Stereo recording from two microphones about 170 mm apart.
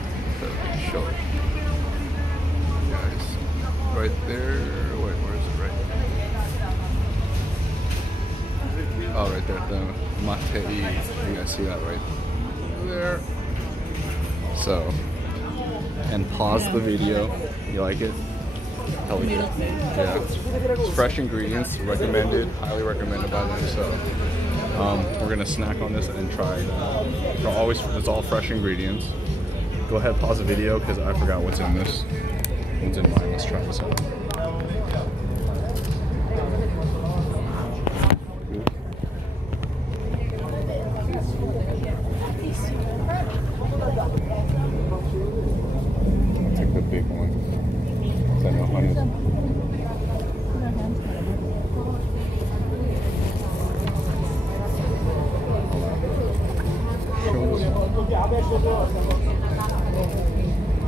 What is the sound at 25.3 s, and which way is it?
Speech, 5° right (ahead or behind).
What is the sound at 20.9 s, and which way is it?
Speech, 5° left (ahead or behind).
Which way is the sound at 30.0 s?
15° right (ahead or behind).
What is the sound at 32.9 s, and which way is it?
Speech, 5° right (ahead or behind).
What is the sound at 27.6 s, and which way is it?
Speech, 10° right (ahead or behind).